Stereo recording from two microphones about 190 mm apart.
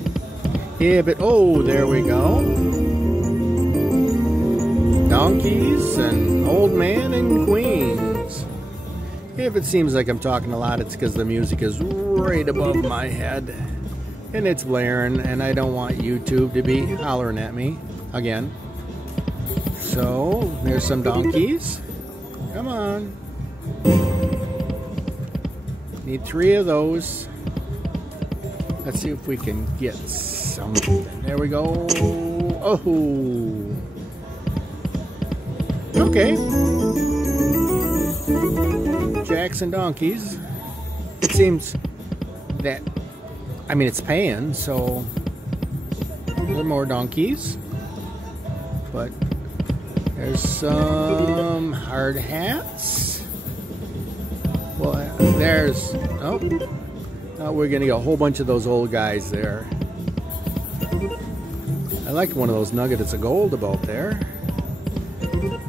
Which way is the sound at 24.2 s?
Centre (ahead or behind).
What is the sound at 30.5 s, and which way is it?
Speech, centre (ahead or behind).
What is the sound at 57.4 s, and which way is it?
Speech, 10° right (ahead or behind).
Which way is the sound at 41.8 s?
Centre (ahead or behind).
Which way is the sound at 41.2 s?
5° right (ahead or behind).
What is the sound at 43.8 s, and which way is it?
Speech, 10° right (ahead or behind).